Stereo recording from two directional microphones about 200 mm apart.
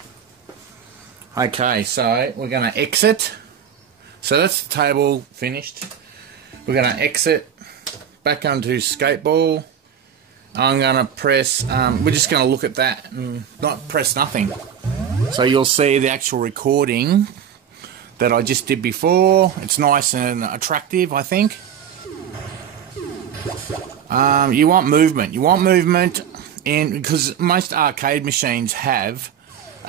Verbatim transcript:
Okay, so we're going to exit. So that's the table finished. We're going to exit back onto Skateball. I'm going to press, um, we're just going to look at that and not press nothing. So you'll see the actual recording that I just did before. It's nice and attractive, I think. Um, you want movement. You want movement in, because most arcade machines have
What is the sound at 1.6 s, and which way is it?
Speech, 50° right (ahead or behind).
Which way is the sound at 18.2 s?
50° right (ahead or behind).